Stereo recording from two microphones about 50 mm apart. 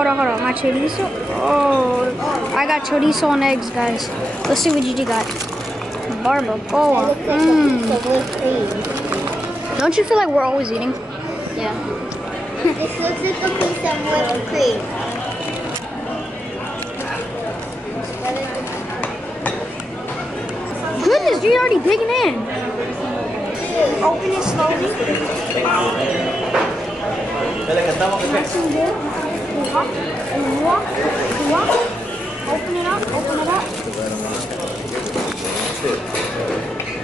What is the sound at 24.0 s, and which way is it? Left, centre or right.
Speech, centre.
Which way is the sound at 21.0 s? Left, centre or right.
Centre.